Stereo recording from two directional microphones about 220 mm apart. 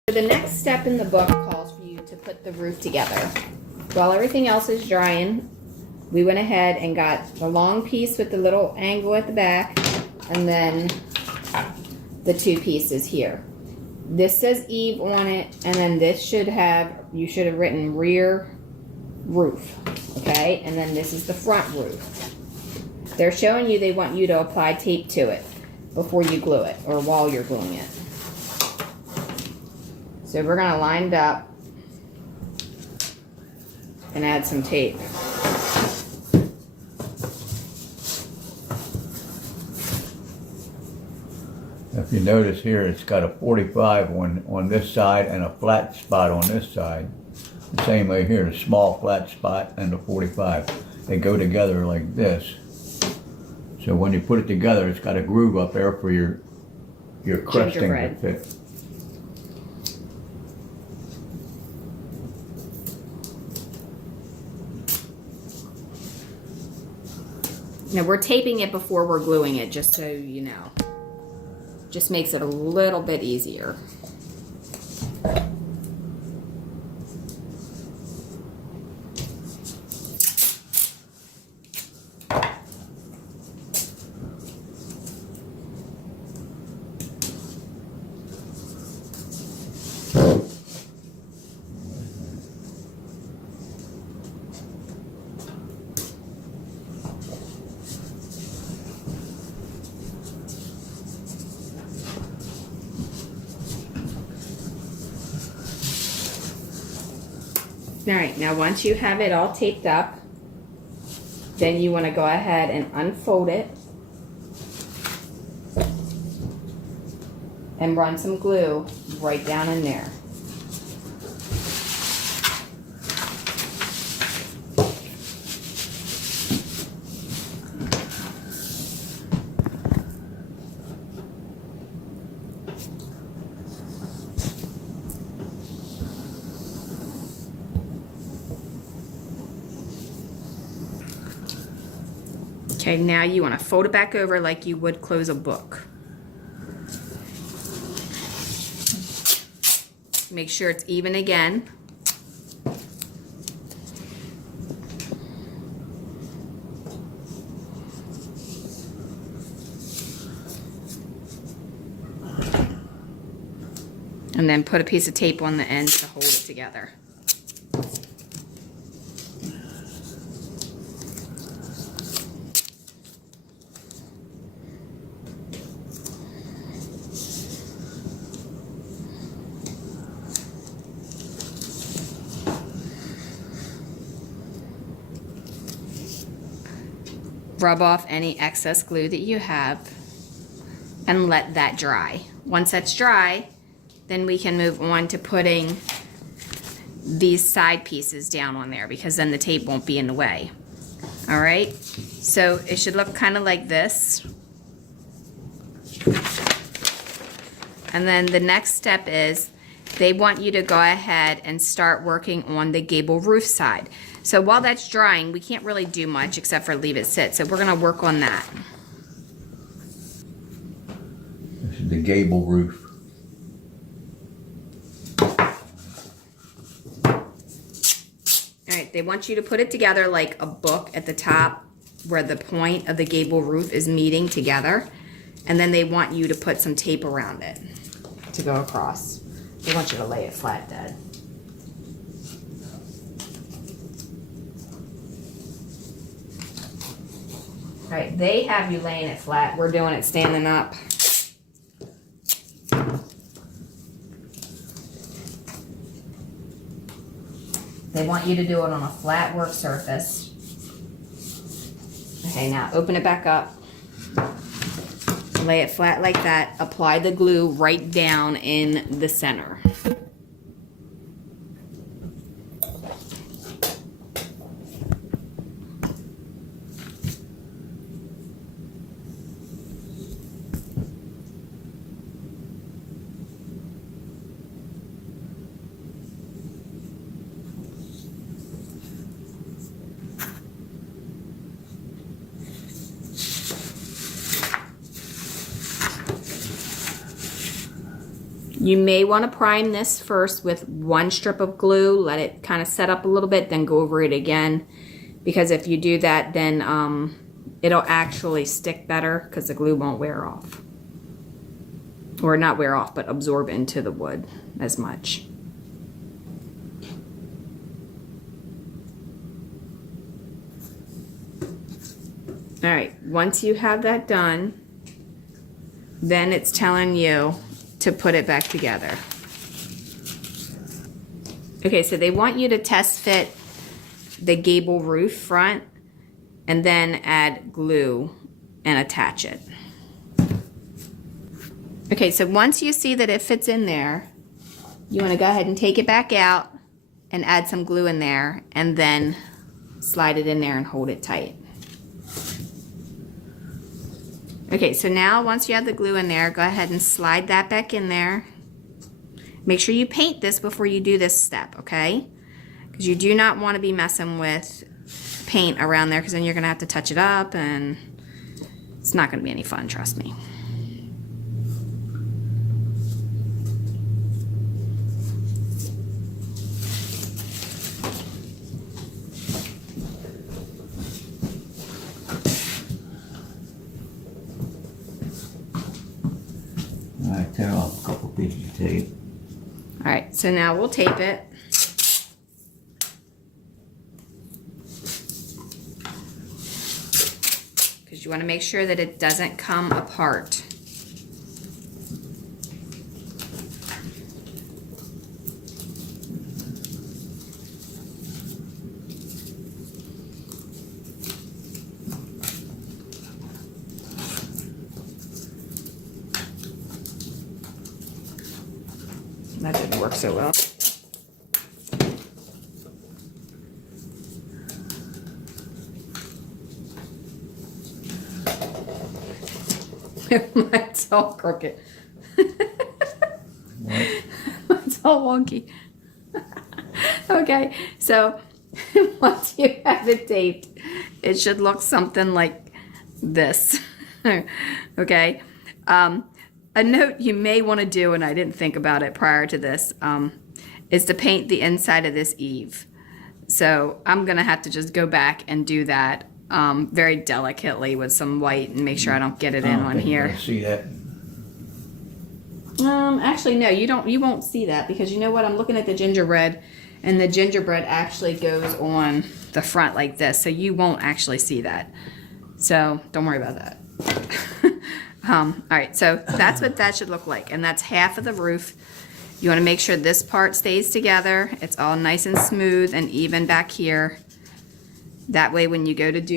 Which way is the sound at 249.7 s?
30° left (ahead or behind).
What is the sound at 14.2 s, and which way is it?
Speech, 50° right (ahead or behind).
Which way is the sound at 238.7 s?
35° left (ahead or behind).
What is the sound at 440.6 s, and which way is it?
A woman's voice, 50° left (ahead or behind).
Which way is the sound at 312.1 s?
Centre (ahead or behind).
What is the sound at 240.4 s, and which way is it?
A woman's voice, 15° left (ahead or behind).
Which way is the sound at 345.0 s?
20° left (ahead or behind).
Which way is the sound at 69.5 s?
25° right (ahead or behind).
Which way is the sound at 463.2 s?
55° left (ahead or behind).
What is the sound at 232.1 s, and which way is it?
Speech, 50° left (ahead or behind).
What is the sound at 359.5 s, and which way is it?
Speech, 50° left (ahead or behind).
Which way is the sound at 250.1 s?
45° left (ahead or behind).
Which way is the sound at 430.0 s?
40° left (ahead or behind).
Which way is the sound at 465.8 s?
55° left (ahead or behind).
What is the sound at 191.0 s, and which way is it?
A woman's voice, 45° left (ahead or behind).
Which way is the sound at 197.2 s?
55° left (ahead or behind).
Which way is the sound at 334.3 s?
45° left (ahead or behind).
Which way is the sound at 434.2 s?
30° left (ahead or behind).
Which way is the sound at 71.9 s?
20° right (ahead or behind).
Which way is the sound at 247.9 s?
10° left (ahead or behind).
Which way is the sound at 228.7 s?
50° left (ahead or behind).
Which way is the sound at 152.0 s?
50° left (ahead or behind).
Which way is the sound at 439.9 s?
20° left (ahead or behind).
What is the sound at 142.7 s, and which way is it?
Speech, 50° left (ahead or behind).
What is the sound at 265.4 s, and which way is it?
Speech, 45° left (ahead or behind).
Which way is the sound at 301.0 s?
Centre (ahead or behind).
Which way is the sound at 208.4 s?
55° left (ahead or behind).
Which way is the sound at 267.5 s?
55° left (ahead or behind).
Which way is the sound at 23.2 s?
45° right (ahead or behind).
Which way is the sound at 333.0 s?
45° left (ahead or behind).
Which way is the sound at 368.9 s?
55° left (ahead or behind).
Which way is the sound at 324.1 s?
20° left (ahead or behind).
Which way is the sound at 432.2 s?
45° left (ahead or behind).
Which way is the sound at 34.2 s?
45° right (ahead or behind).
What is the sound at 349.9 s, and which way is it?
A woman's voice, 20° left (ahead or behind).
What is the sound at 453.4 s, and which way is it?
Speech, 50° left (ahead or behind).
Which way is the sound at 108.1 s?
35° right (ahead or behind).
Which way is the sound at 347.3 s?
45° left (ahead or behind).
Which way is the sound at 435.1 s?
50° left (ahead or behind).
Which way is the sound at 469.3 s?
50° left (ahead or behind).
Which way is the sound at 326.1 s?
40° left (ahead or behind).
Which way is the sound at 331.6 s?
20° left (ahead or behind).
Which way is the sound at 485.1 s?
50° left (ahead or behind).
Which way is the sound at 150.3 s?
50° left (ahead or behind).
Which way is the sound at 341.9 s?
25° left (ahead or behind).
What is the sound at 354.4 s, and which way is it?
Speech, 30° left (ahead or behind).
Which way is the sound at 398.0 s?
50° left (ahead or behind).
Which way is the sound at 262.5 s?
25° left (ahead or behind).